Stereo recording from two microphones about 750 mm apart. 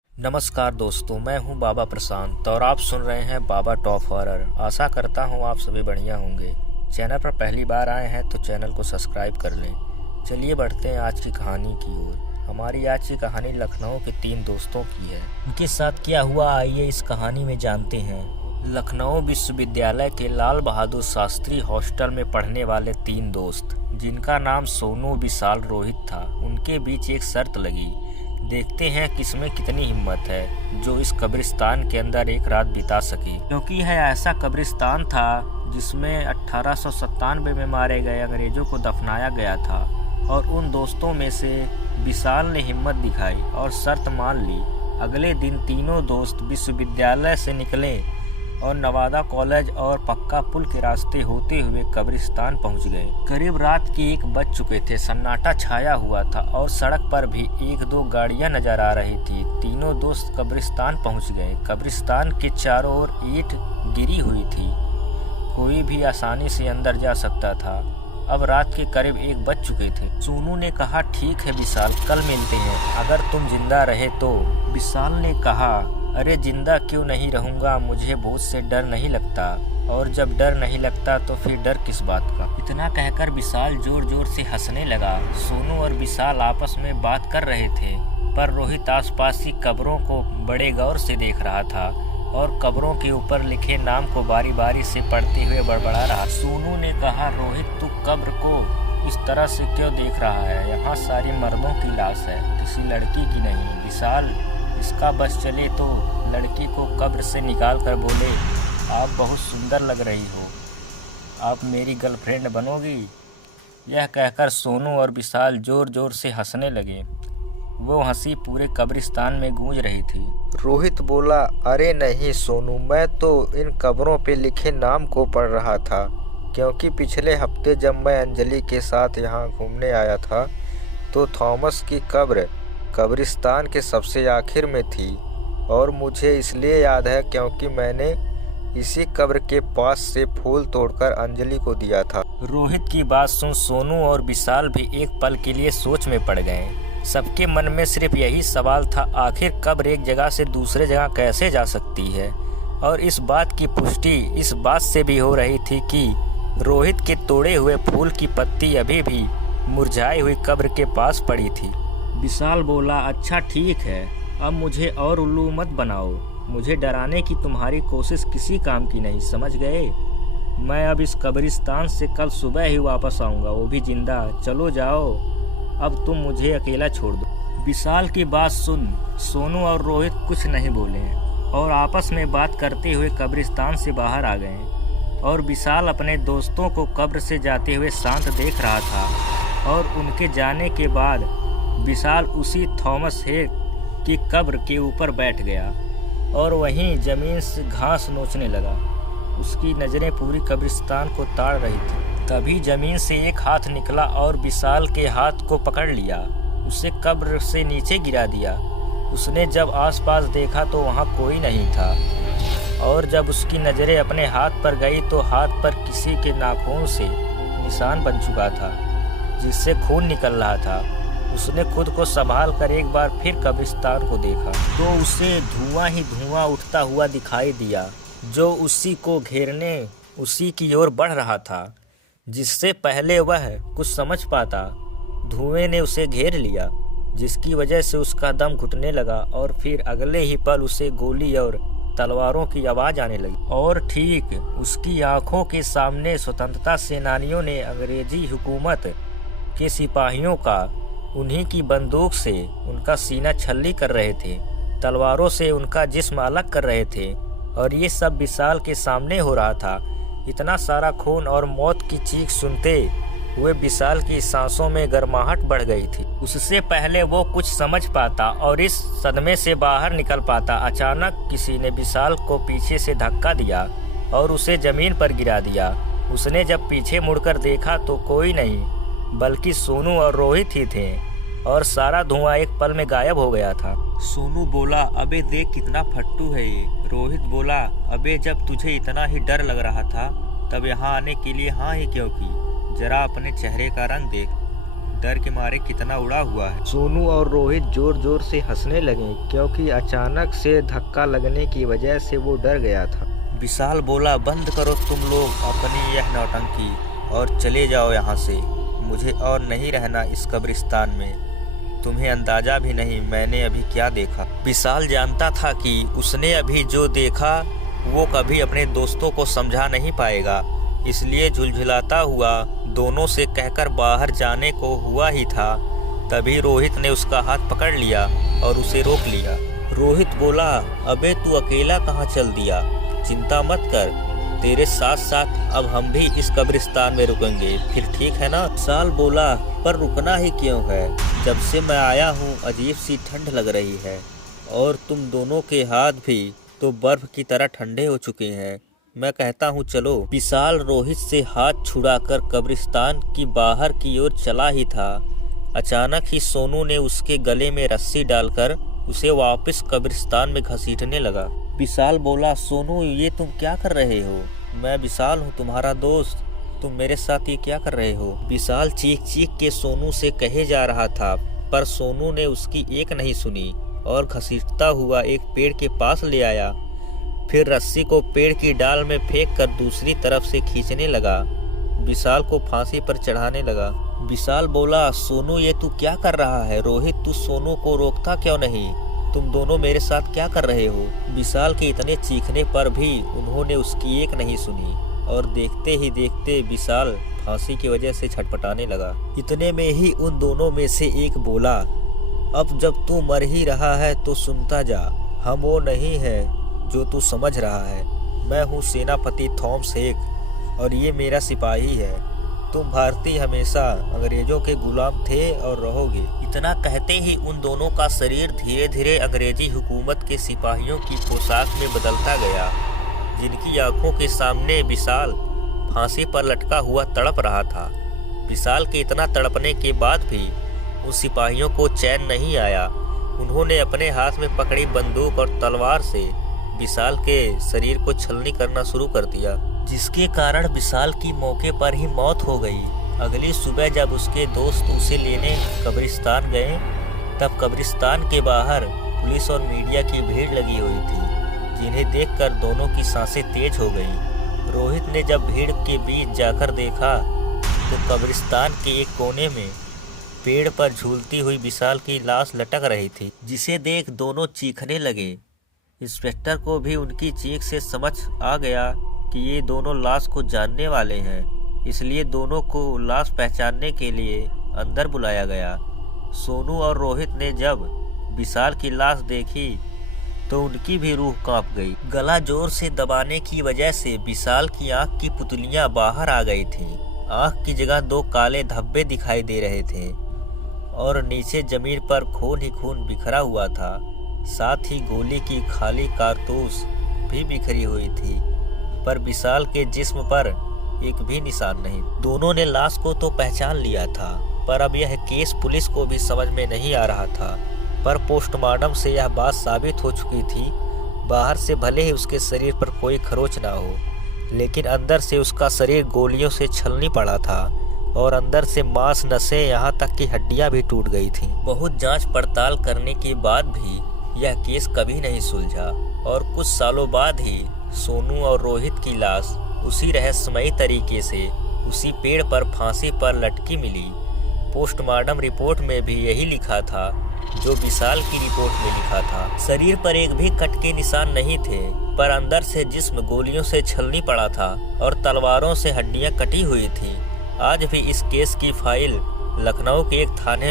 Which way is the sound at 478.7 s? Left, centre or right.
Right.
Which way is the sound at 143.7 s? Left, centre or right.
Right.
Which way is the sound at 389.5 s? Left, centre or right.
Right.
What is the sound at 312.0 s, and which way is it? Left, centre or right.
Speech, right.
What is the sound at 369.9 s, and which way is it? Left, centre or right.
A man's voice, right.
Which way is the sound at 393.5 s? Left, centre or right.
Right.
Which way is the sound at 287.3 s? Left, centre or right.
Right.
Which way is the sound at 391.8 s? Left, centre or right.
Right.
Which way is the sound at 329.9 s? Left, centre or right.
Right.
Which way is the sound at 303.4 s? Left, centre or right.
Right.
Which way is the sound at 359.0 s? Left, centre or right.
Right.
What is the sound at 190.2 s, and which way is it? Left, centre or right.
A man's voice, right.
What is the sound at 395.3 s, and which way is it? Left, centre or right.
Speech, right.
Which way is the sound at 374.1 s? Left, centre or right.
Right.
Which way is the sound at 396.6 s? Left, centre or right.
Right.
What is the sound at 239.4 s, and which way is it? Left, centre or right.
A man's voice, right.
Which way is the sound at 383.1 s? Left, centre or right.
Right.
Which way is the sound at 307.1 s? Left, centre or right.
Right.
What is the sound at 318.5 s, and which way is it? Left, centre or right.
Speech, right.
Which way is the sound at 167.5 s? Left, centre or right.
Right.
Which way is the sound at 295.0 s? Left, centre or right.
Right.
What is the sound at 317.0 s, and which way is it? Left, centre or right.
Speech, right.